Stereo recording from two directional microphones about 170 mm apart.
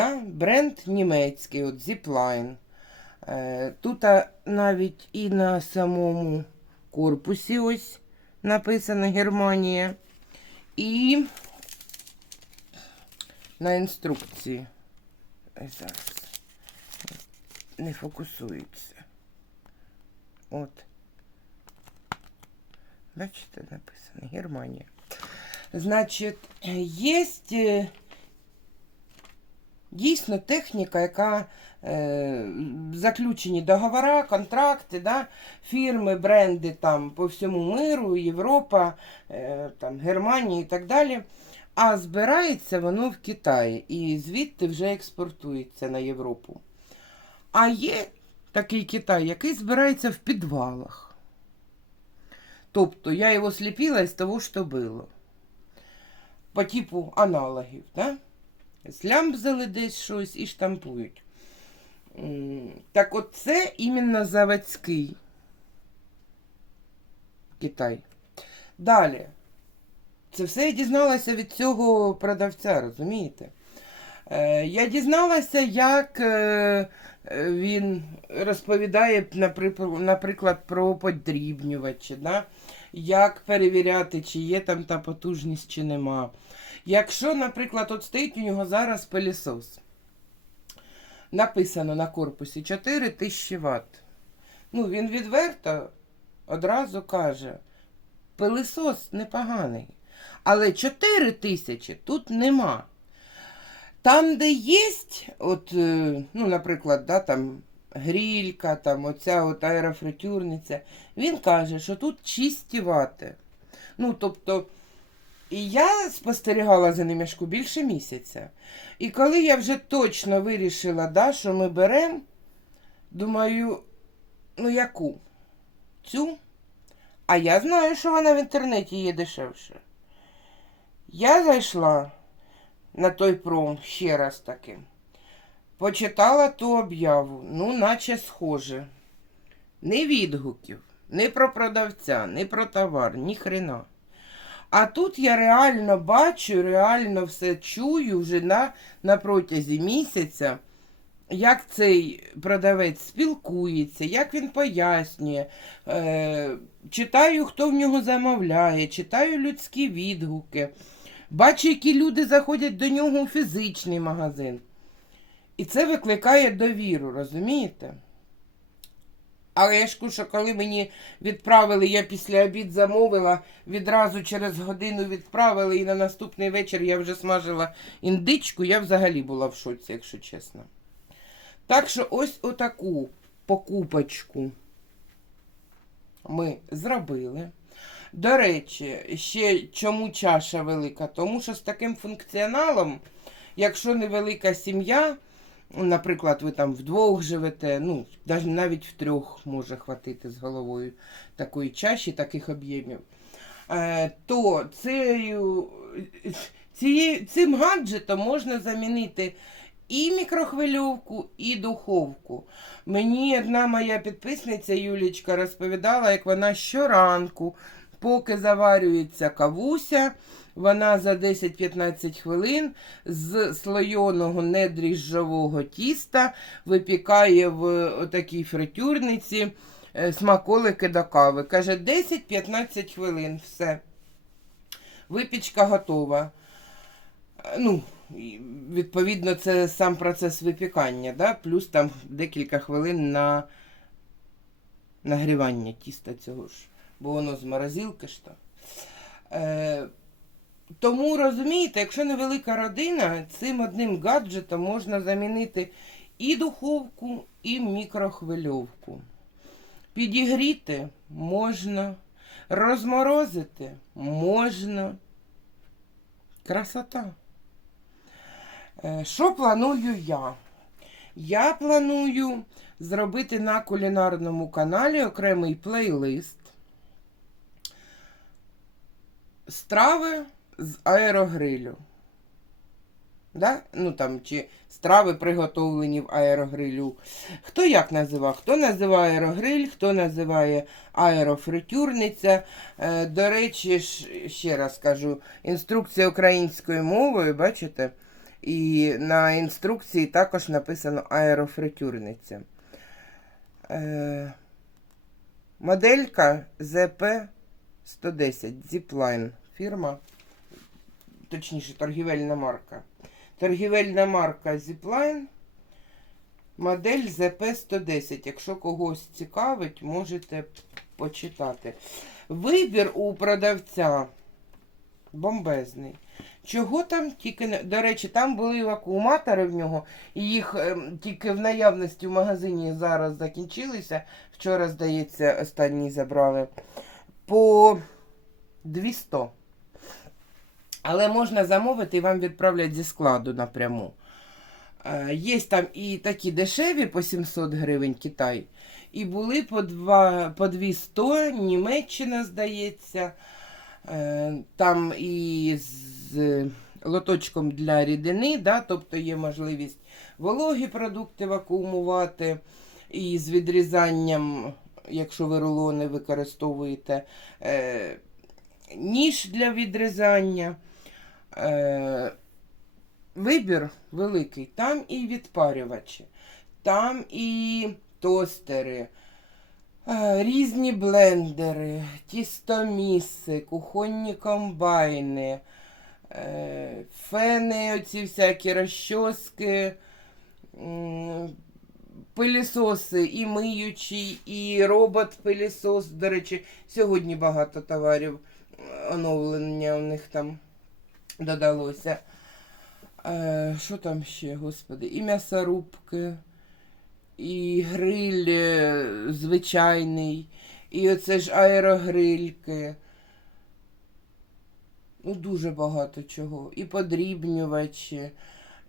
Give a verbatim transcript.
Бренд німецький, от Zipline. Тут навіть і на самому корпусі ось написано Германія. І на інструкції. Зараз не фокусується. От. Бачите, написано Германія. Значить, є дійсно техніка, яка е, заключені договори, контракти, да, фірми, бренди там по всьому миру, Європа, е, там, Германія і так далі. А збирається воно в Китаї і звідти вже експортується на Європу. А є такий Китай, який збирається в підвалах. Тобто я його сліпила із того, що було. По типу аналогів, да? Слямбзали десь щось і штампують. Так от це іменно заводський Китай. Далі. Це все я дізналася від цього продавця, розумієте? Е, я дізналася, як е, він розповідає, наприклад, про подрібнювачі, да? Як перевіряти, чи є там та потужність, чи нема. Якщо, наприклад, от стоїть у нього зараз пилісос, написано на корпусі чотири тисячі ватт. Ну, він відверто одразу каже, пилісос непоганий. Але чотири тисячі тут нема. Там, де є, от, ну, наприклад, да, там грілька, там оця от аерофритюрниця, він каже, що тут чисті вати. Ну, тобто, і я спостерігала за ним Яшку більше місяця. І коли я вже точно вирішила, да, що ми беремо, думаю, ну яку? Цю? А я знаю, що вона в інтернеті є дешевше. Я зайшла на той пром ще раз таки. Почитала ту об'яву, ну наче схоже. Не відгуків, не про продавця, не про товар, ні хрена. А тут я реально бачу, реально все чую вже на, на протязі місяця, як цей продавець спілкується, як він пояснює. Е, читаю, хто в нього замовляє, читаю людські відгуки. Бачу, які люди заходять до нього у фізичний магазин. І це викликає довіру, розумієте? Але я ж кажу, що коли мені відправили, я після обід замовила, відразу через годину відправили, і на наступний вечір я вже смажила індичку, я взагалі була в шоці, якщо чесно. Так що ось отаку покупочку ми зробили. До речі, ще чому чаша велика? Тому що з таким функціоналом, якщо невелика сім'я, наприклад, ви там вдвох живете, ну, навіть в трьох може хватити з головою такої чаші, таких об'ємів, то цією, цією, цим гаджетом можна замінити І мікрохвильовку, і духовку. Мені одна моя підписниця Юлічка розповідала, як вона щоранку, поки заварюється кавуся, вона за десять-п'ятнадцять хвилин з слойоного недріжджового тіста випікає в такій фритюрниці смаколики до кави. Каже, десять-п'ятнадцять хвилин, все. Випічка готова. Ну, відповідно, це сам процес випікання, да? Плюс там декілька хвилин на нагрівання тіста цього ж, бо воно з морозилки ж то. Е, тому, розумієте, якщо невелика родина, цим одним гаджетом можна замінити і духовку, і мікрохвильовку. Підігріти можна, розморозити можна. Красота. Що планую я? Я планую зробити на кулінарному каналі окремий плейлист страви з аерогрилю. Да? Ну там, чи страви приготовлені в аерогрилю. Хто як називає? Хто називає аерогриль, хто називає аерофритюрниця. Е, до речі, ще раз кажу, інструкція українською мовою, бачите? І на інструкції також написано аерофритюрниця. Е, моделька зет пі сто десять, Zipline фірма, точніше торгівельна марка. Торгівельна марка Zipline, модель зет пі сто десять. Якщо когось цікавить, можете почитати. Вибір у продавця бомбезний. Чого там тільки не... До речі, там були вакууматори в нього, і їх е, тільки в наявності в магазині зараз закінчилися. Вчора, здається, останній забрали. По двісті. Але можна замовити і вам відправлять зі складу напряму. Е, є там і такі дешеві по сімсот гривень Китай. І були по, два, по двісті, Німеччина, здається. Е, там і з лоточком для рідини, да, тобто є можливість вологі продукти вакуумувати і з відрізанням, якщо ви рулони використовуєте, е, ніж для відрізання. Е, вибір великий. Там і відпарювачі, там і тостери, е, різні блендери, тістоміси, кухонні комбайни, е, фени, оці всякі розчоски, е, пилісоси і миючі, і робот-пилісос. До речі, сьогодні багато товарів оновлення у них там додалося. Е, що там ще, господи? І м'ясорубки, і гриль звичайний, і оце ж аерогрильки. Ну, дуже багато чого. І подрібнювачі,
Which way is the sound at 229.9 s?
25° left (ahead or behind).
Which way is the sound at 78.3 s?
50° left (ahead or behind).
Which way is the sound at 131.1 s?
40° left (ahead or behind).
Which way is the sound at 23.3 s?
10° left (ahead or behind).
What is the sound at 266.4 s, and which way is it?
Speech, 35° left (ahead or behind).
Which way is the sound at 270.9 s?
45° left (ahead or behind).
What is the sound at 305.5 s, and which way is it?
Speech, 15° left (ahead or behind).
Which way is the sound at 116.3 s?
30° left (ahead or behind).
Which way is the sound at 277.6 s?
40° left (ahead or behind).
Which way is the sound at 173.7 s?
30° left (ahead or behind).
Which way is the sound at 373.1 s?
20° left (ahead or behind).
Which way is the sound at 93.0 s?
20° left (ahead or behind).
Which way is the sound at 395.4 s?
60° left (ahead or behind).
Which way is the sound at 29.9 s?
30° left (ahead or behind).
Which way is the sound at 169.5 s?
35° left (ahead or behind).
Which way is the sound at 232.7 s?
35° left (ahead or behind).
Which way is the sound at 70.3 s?
35° left (ahead or behind).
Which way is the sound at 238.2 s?
35° left (ahead or behind).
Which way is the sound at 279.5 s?
35° left (ahead or behind).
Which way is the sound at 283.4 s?
30° left (ahead or behind).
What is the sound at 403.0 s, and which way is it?
Speech, 30° left (ahead or behind).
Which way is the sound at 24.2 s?
10° left (ahead or behind).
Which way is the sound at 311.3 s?
40° left (ahead or behind).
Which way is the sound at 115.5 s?
40° left (ahead or behind).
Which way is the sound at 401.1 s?
50° left (ahead or behind).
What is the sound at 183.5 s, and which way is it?
Speech, 50° left (ahead or behind).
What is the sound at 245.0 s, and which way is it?
Speech, 40° left (ahead or behind).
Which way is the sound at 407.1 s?
30° left (ahead or behind).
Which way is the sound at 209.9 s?
30° left (ahead or behind).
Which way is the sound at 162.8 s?
25° left (ahead or behind).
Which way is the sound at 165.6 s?
30° left (ahead or behind).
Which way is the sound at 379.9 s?
35° left (ahead or behind).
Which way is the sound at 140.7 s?
25° left (ahead or behind).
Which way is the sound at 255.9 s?
35° left (ahead or behind).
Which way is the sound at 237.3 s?
35° left (ahead or behind).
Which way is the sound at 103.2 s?
30° left (ahead or behind).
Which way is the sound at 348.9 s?
35° left (ahead or behind).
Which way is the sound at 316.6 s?
40° left (ahead or behind).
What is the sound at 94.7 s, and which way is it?
Speech, 30° left (ahead or behind).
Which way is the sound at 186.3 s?
25° left (ahead or behind).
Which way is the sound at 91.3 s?
35° left (ahead or behind).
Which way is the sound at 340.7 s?
30° left (ahead or behind).